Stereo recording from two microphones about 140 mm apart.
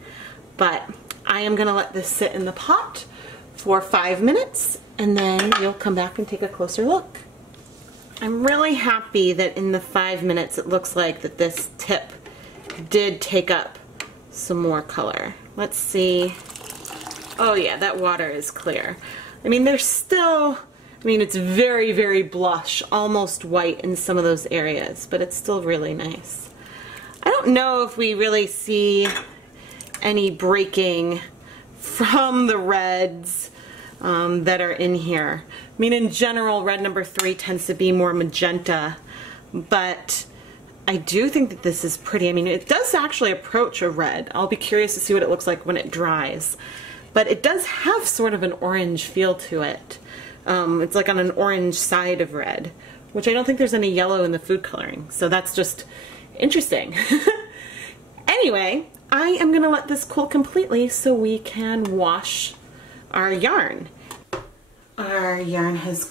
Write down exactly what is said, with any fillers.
But I am gonna let this sit in the pot for five minutes and then you'll come back and take a closer look. I'm really happy that in the five minutes it looks like that this tip did take up some more color. Let's see. Oh yeah, that water is clear. I mean, there's still, I mean, it's very, very blush, almost white in some of those areas, but it's still really nice. I don't know if we really see any breaking from the reds um, that are in here. I mean, in general, red number three tends to be more magenta, but I do think that this is pretty. I mean, it does actually approach a red. I'll be curious to see what it looks like when it dries. But it does have sort of an orange feel to it. Um, it's like on an orange side of red, which I don't think there's any yellow in the food coloring. So that's just interesting. Anyway, I am gonna let this cool completely so we can wash our yarn. Our yarn has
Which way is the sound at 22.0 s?
40° right (ahead or behind).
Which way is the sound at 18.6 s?
45° right (ahead or behind).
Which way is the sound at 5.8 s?
35° right (ahead or behind).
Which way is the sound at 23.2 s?
40° right (ahead or behind).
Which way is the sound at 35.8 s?
35° right (ahead or behind).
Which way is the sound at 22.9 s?
50° right (ahead or behind).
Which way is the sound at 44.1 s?
40° right (ahead or behind).